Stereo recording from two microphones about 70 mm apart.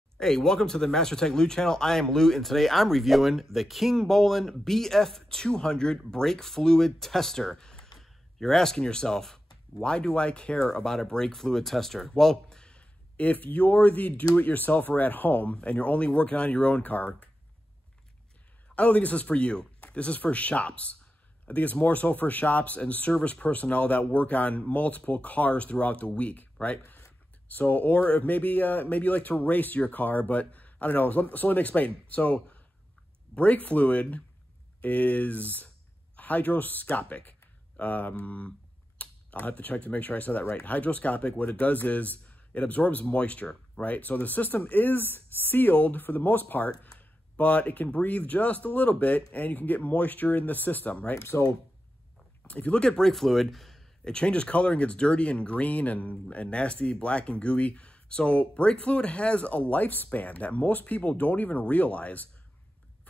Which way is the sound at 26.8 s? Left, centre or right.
Left.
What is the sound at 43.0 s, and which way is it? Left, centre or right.
Speech, centre.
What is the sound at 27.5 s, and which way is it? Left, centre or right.
Speech, left.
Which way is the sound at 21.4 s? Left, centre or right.
Left.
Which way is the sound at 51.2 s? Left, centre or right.
Left.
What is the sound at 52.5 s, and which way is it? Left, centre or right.
Speech, centre.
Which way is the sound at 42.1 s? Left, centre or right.
Left.